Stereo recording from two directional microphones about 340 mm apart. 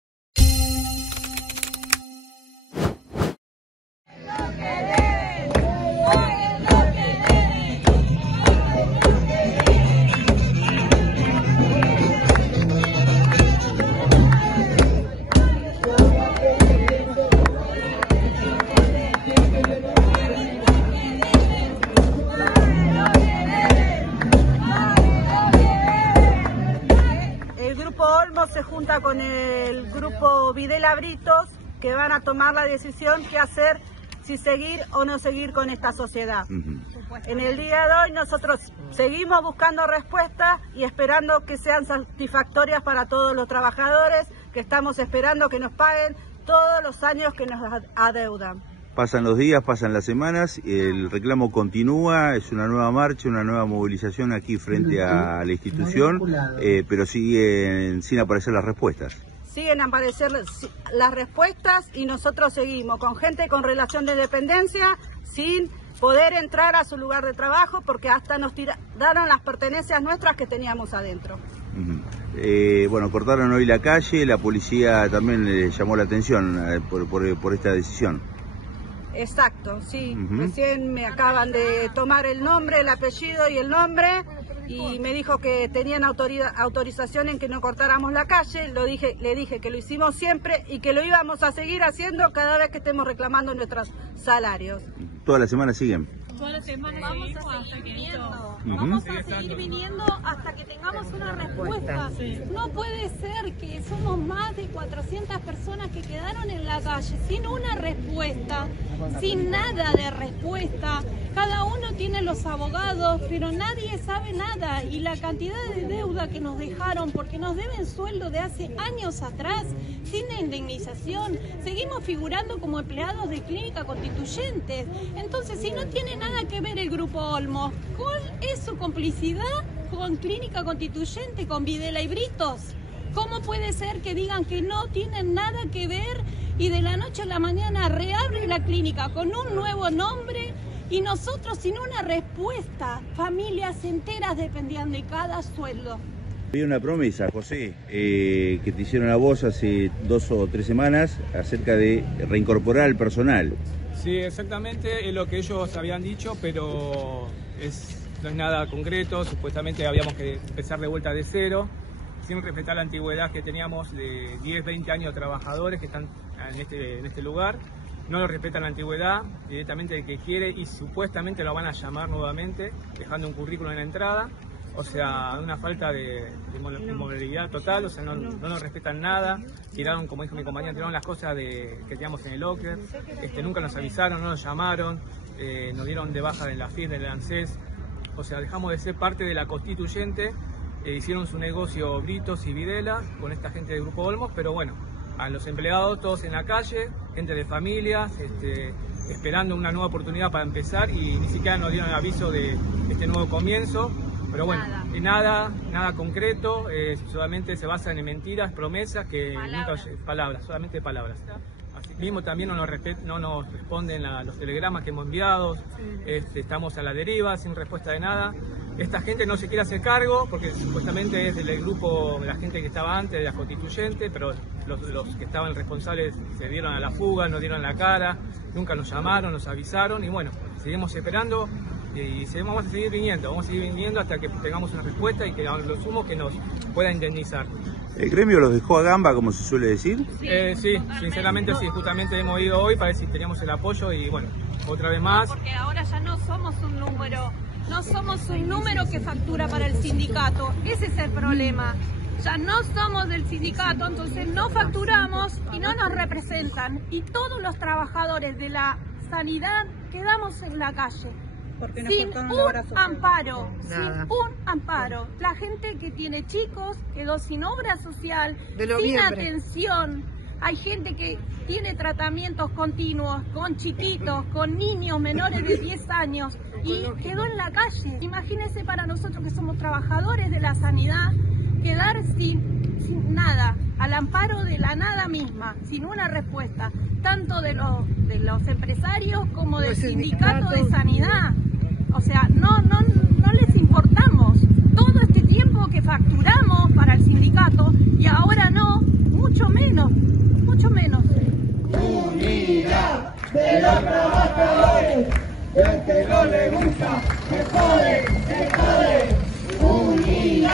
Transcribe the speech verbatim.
Se junta con el grupo Videla Britos, que van a tomar la decisión qué hacer, si seguir o no seguir con esta sociedad. Uh-huh. En el día de hoy nosotros seguimos buscando respuestas y esperando que sean satisfactorias para todos los trabajadores, que estamos esperando que nos paguen todos los años que nos adeudan. Pasan los días, pasan las semanas, el reclamo continúa, es una nueva marcha, una nueva movilización aquí frente a la institución, eh, pero siguen sin aparecer las respuestas. Siguen a aparecer las respuestas y nosotros seguimos con gente con relación de dependencia sin poder entrar a su lugar de trabajo porque hasta nos tiraron las pertenencias nuestras que teníamos adentro. Uh-huh. Eh, bueno, cortaron hoy la calle, la policía también le llamó la atención eh, por, por, por esta decisión. Exacto, sí. Uh-huh. Recién me acaban de tomar el nombre, el apellido y el nombre y me dijo que tenían autorización en que no cortáramos la calle. Lo dije, le dije que lo hicimos siempre y que lo íbamos a seguir haciendo cada vez que estemos reclamando nuestros salarios. ¿Toda la semana siguen? Toda la semana vamos a seguir viniendo. Uh-huh. Vamos a seguir viniendo hasta que tengamos una respuesta. Sí. No puede ser que somos más de cuatrocientas personas que quedaron en la calle sin una respuesta, sin nada de respuesta. Cada uno tiene los abogados, pero nadie sabe nada. Y la cantidad de deuda que nos dejaron, porque nos deben sueldo de hace años atrás, sin indemnización. Seguimos figurando como empleados de clínica constituyentes. Entonces, si no tiene nada que ver el Grupo Olmos, ¿cuál es su complicidad con Clínica Constituyente, con Videla y Britos? ¿Cómo puede ser que digan que no tienen nada que ver y de la noche a la mañana reabre la clínica con un nuevo nombre y nosotros sin una respuesta? Familias enteras dependían de cada sueldo. Había una promesa, José, eh, que te hicieron a vos hace dos o tres semanas acerca de reincorporar al personal. Sí, exactamente, es lo que ellos habían dicho, pero es, no es nada concreto. Supuestamente habíamos que empezar de vuelta de cero, sin respetar la antigüedad que teníamos de diez, veinte años de trabajadores que están en este, en este lugar. No lo respetan la antigüedad, directamente el que quiere y supuestamente lo van a llamar nuevamente, dejando un currículum en la entrada. O sea, una falta de, de movilidad total, o sea, no, no nos respetan nada. Tiraron, como dijo mi compañera, tiraron las cosas de, que teníamos en el locker. Este, nunca nos avisaron, no nos llamaron, eh, nos dieron de baja en la F I E, en el ANSES. O sea, dejamos de ser parte de la constituyente. Eh, hicieron su negocio Britos y Videla con esta gente del Grupo Olmos, pero bueno, a los empleados todos en la calle, gente de familias, este, esperando una nueva oportunidad para empezar, y ni siquiera nos dieron el aviso de este nuevo comienzo. Pero bueno, nada, nada, nada concreto, eh, solamente se basan en mentiras, promesas, que palabras, nunca, palabras solamente palabras. Así mismo también no nos, no nos responden la, los telegramas que hemos enviado, este, estamos a la deriva, sin respuesta de nada. Esta gente no se quiere hacer cargo, porque supuestamente es del grupo de la gente que estaba antes, de la constituyente, pero los, los que estaban responsables se dieron a la fuga, nos dieron la cara, nunca nos llamaron, nos avisaron, y bueno, seguimos esperando. Y vamos a seguir viniendo, vamos a seguir viniendo hasta que tengamos una respuesta y que lo sumo que nos pueda indemnizar. ¿El gremio los dejó a gamba, como se suele decir? Eh, sí, sinceramente sí, justamente hemos ido hoy para ver si teníamos el apoyo y bueno, otra vez más. Porque ahora ya no somos un número, no somos un número que factura para el sindicato, ese es el problema. Ya no somos del sindicato, entonces no facturamos y no nos representan. Y todos los trabajadores de la sanidad quedamos en la calle. Sin un amparo, sin un amparo. La gente que tiene chicos quedó sin obra social, sin atención. Hay gente que tiene tratamientos continuos con chiquitos, con niños menores de diez años y quedó en la calle. Imagínense para nosotros que somos trabajadores de la sanidad, quedar sin, sin nada, al amparo de la nada misma, sin una respuesta, tanto de los, de los empresarios como del sindicato de sanidad. O sea, no, no, no les importamos. Todo este tiempo que facturamos para el sindicato y ahora no, mucho menos, mucho menos. Unidad de los trabajadores, el que no le gusta, que jode, que jode. Unidad.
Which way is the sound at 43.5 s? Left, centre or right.
Centre.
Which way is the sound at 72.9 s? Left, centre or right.
Centre.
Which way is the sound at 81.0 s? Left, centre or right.
Centre.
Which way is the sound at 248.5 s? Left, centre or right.
Centre.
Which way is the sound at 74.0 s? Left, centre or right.
Right.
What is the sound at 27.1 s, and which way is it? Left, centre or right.
Music, centre.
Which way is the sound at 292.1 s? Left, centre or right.
Centre.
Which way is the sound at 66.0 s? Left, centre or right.
Left.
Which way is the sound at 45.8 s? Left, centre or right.
Centre.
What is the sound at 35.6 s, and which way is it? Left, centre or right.
Speech, centre.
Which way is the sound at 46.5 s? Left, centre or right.
Left.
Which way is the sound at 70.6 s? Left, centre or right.
Centre.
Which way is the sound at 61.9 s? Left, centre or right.
Left.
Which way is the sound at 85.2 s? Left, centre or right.
Centre.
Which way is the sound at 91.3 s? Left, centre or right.
Left.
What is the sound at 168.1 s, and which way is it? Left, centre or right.
A man's voice, centre.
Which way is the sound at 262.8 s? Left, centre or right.
Centre.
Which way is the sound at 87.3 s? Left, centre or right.
Left.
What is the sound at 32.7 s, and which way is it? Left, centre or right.
A man's voice, centre.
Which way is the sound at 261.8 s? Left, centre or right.
Left.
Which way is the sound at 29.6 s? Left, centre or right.
Centre.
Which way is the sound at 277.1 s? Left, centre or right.
Centre.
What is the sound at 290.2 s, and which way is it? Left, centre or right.
Speech, centre.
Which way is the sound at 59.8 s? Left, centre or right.
Centre.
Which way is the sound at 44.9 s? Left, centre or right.
Left.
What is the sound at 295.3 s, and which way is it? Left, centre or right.
Speech, centre.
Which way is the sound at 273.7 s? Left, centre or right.
Left.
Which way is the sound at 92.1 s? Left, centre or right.
Centre.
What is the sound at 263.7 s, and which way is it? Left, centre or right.
Child singing, centre.